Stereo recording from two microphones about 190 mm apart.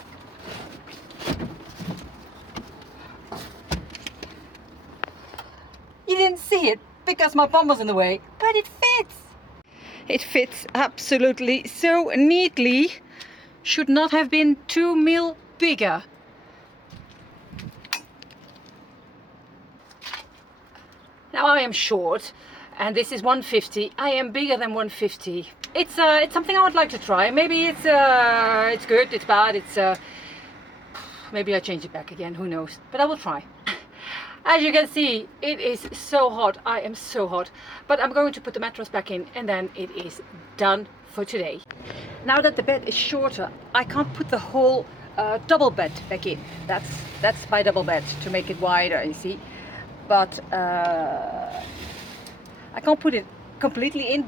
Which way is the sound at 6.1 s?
25° right (ahead or behind).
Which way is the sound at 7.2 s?
20° right (ahead or behind).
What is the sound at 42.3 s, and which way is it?
Speech, 10° left (ahead or behind).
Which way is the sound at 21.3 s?
5° right (ahead or behind).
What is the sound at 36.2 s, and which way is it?
Speech, 5° right (ahead or behind).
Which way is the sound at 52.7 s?
5° left (ahead or behind).